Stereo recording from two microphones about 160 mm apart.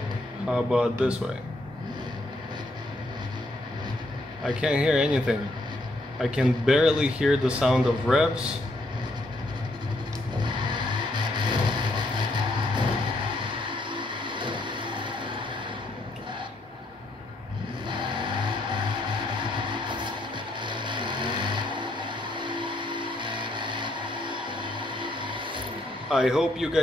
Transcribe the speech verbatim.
How about this way? I can't hear anything. I can barely hear the sound of revs. I hope you guys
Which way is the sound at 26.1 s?
5° right (ahead or behind).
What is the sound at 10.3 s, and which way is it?
Vehicle, 30° right (ahead or behind).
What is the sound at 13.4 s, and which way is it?
Vehicle, 30° right (ahead or behind).